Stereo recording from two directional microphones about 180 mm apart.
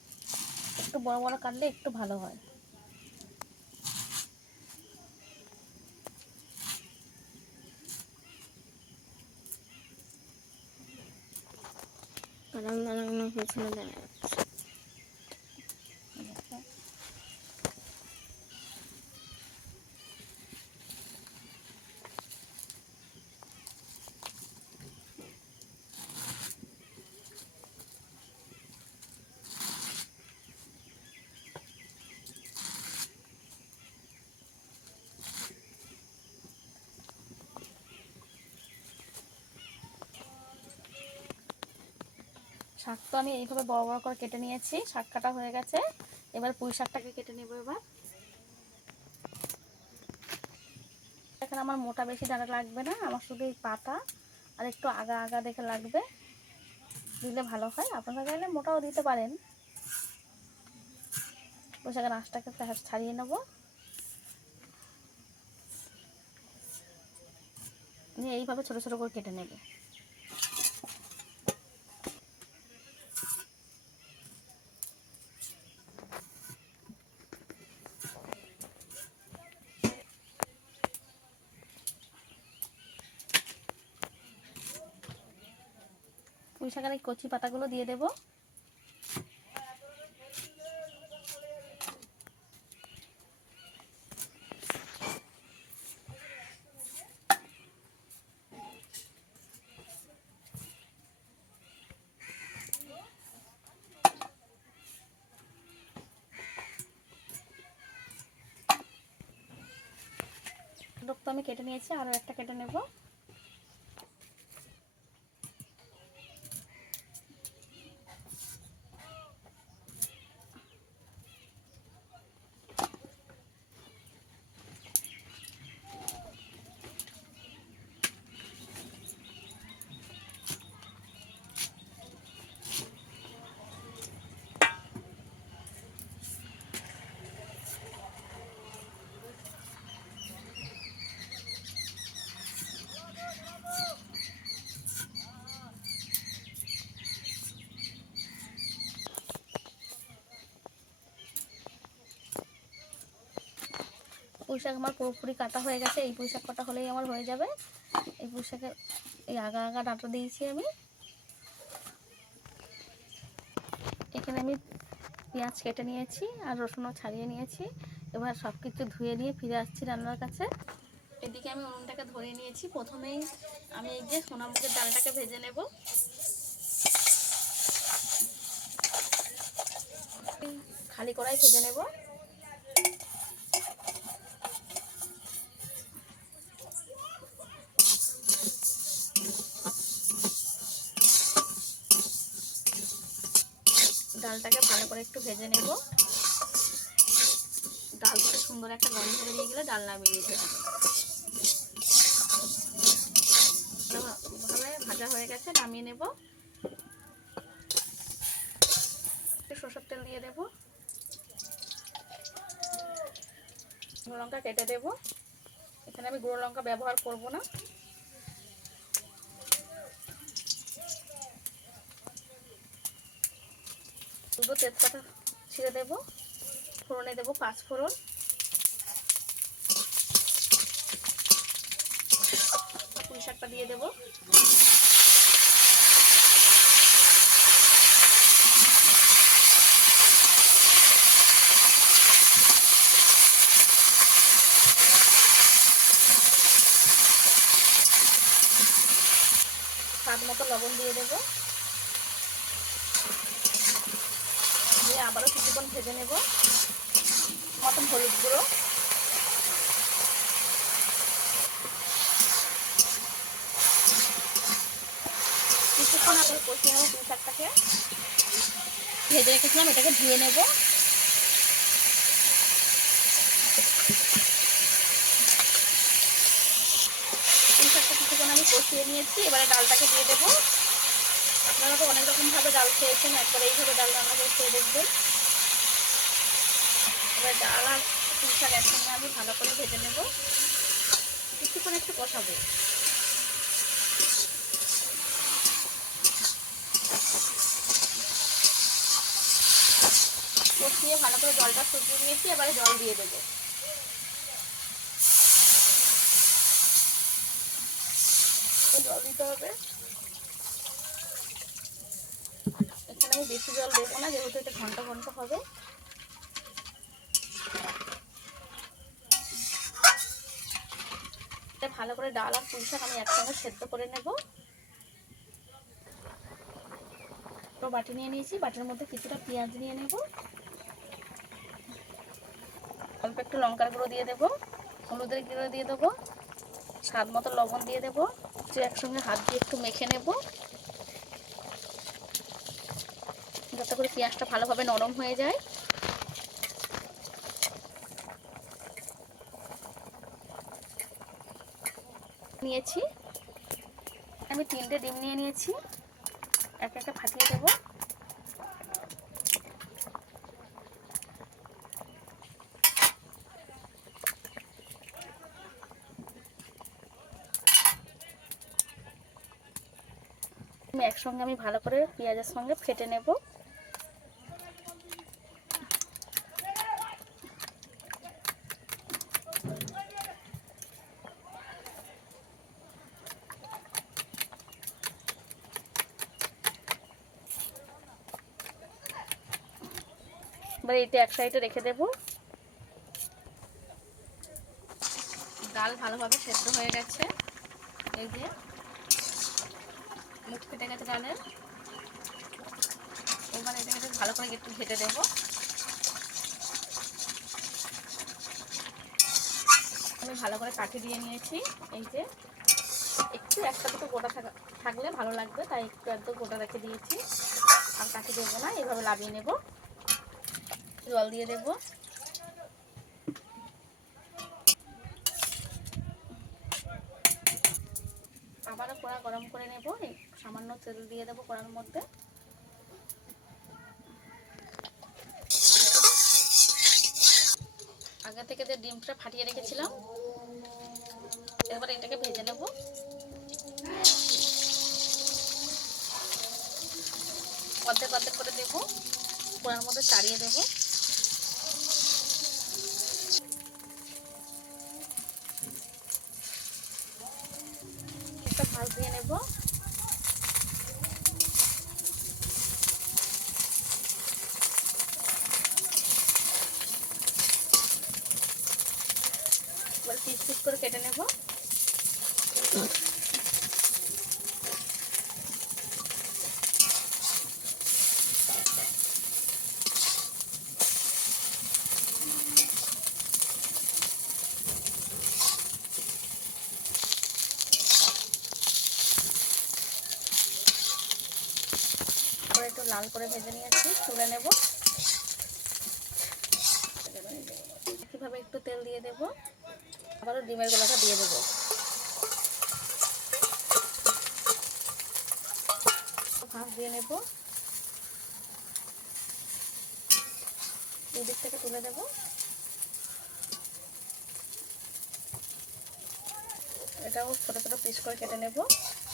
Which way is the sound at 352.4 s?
Centre (ahead or behind).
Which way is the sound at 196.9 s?
Centre (ahead or behind).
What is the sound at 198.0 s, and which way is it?
Cutlery, centre (ahead or behind).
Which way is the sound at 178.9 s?
Centre (ahead or behind).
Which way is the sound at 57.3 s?
15° right (ahead or behind).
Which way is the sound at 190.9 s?
10° right (ahead or behind).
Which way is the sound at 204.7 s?
10° right (ahead or behind).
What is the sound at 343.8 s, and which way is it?
Speech, 5° left (ahead or behind).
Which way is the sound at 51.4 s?
15° right (ahead or behind).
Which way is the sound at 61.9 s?
20° right (ahead or behind).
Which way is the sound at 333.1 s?
5° left (ahead or behind).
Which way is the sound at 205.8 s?
5° right (ahead or behind).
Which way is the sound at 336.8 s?
10° left (ahead or behind).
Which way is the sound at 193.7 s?
Centre (ahead or behind).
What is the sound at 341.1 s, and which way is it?
Boiling, 40° left (ahead or behind).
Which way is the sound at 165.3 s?
5° right (ahead or behind).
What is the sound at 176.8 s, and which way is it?
Stir, centre (ahead or behind).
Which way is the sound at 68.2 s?
20° right (ahead or behind).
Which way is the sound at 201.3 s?
Centre (ahead or behind).